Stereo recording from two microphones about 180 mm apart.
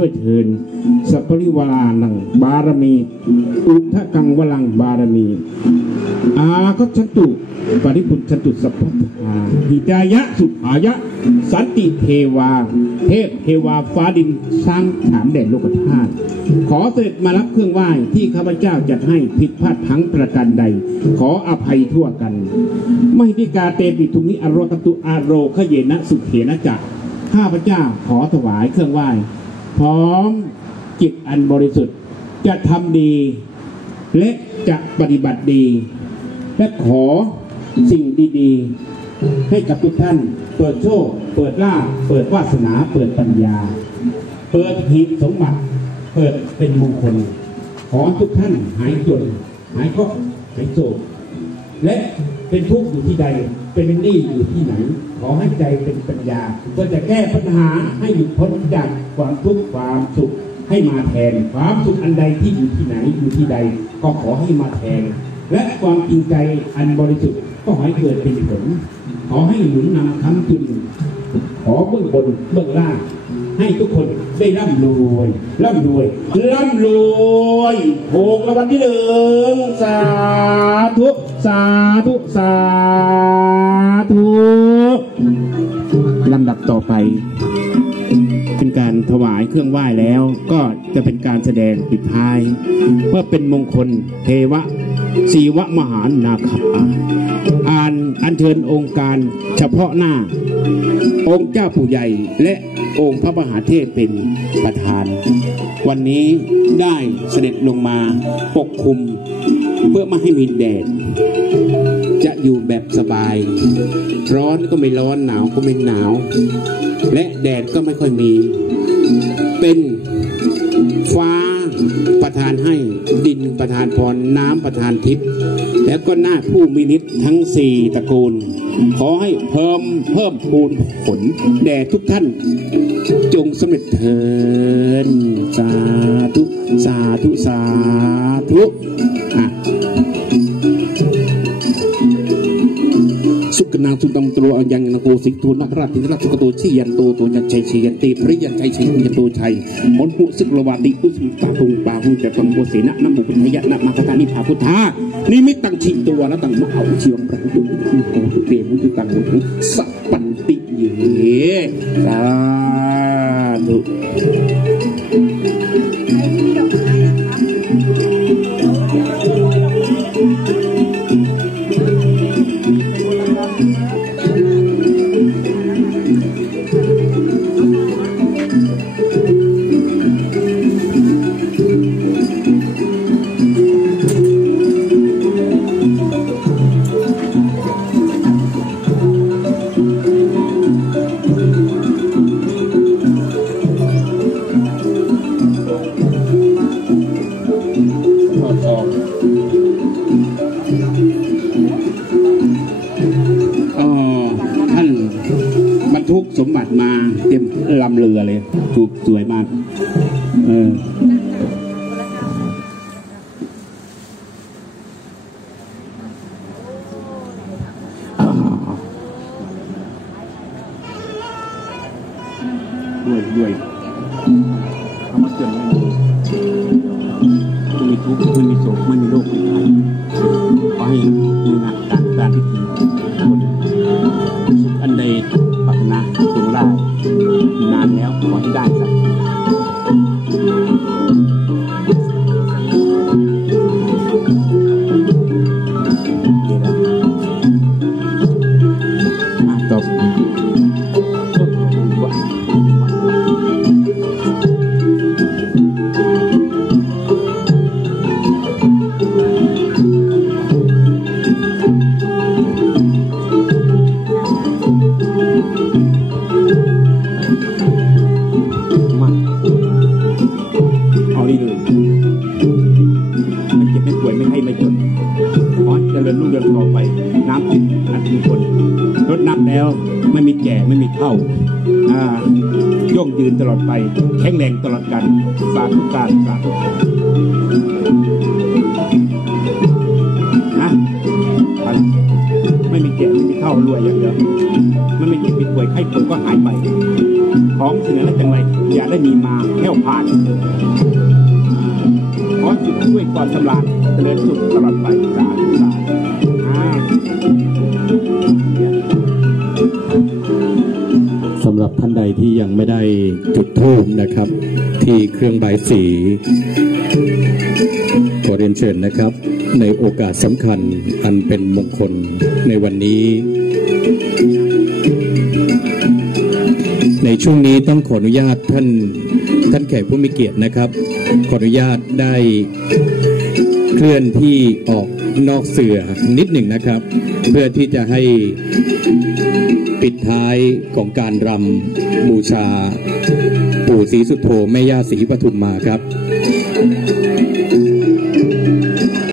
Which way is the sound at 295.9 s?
45° right (ahead or behind).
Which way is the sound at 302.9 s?
45° right (ahead or behind).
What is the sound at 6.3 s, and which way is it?
A man's voice, 45° left (ahead or behind).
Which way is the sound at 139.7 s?
60° right (ahead or behind).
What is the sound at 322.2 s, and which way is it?
Music, 60° right (ahead or behind).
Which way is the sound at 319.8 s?
55° right (ahead or behind).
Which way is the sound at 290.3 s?
45° right (ahead or behind).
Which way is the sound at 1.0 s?
40° left (ahead or behind).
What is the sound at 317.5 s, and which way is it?
Music, 60° right (ahead or behind).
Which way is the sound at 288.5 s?
45° right (ahead or behind).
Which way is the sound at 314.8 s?
60° right (ahead or behind).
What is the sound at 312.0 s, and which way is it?
Speech, 40° right (ahead or behind).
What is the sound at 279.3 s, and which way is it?
Speech, 45° right (ahead or behind).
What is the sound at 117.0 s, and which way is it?
Speech, 65° right (ahead or behind).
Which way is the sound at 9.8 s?
45° left (ahead or behind).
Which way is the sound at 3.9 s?
45° left (ahead or behind).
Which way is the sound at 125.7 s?
65° right (ahead or behind).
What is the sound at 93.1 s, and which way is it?
Speech, 45° right (ahead or behind).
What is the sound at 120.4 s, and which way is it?
Music, 65° right (ahead or behind).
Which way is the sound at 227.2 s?
25° right (ahead or behind).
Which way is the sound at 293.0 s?
45° right (ahead or behind).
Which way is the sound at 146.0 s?
60° right (ahead or behind).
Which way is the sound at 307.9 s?
45° right (ahead or behind).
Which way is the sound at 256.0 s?
30° right (ahead or behind).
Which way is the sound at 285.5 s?
45° right (ahead or behind).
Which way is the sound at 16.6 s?
50° left (ahead or behind).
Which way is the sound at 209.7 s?
35° right (ahead or behind).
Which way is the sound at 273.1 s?
45° right (ahead or behind).